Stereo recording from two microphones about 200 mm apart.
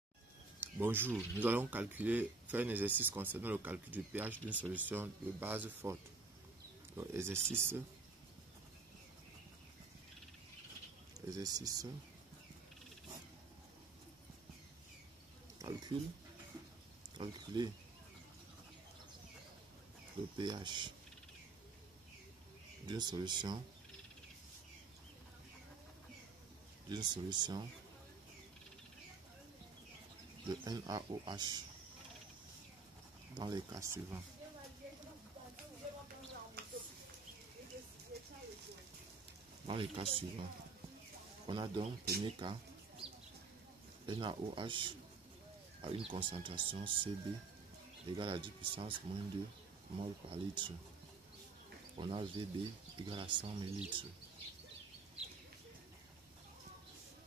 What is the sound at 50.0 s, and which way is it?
Speech, 25° right (ahead or behind).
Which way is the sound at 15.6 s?
20° right (ahead or behind).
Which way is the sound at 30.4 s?
20° right (ahead or behind).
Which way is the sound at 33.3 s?
20° right (ahead or behind).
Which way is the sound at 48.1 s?
25° right (ahead or behind).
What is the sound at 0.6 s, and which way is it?
Speech, 10° right (ahead or behind).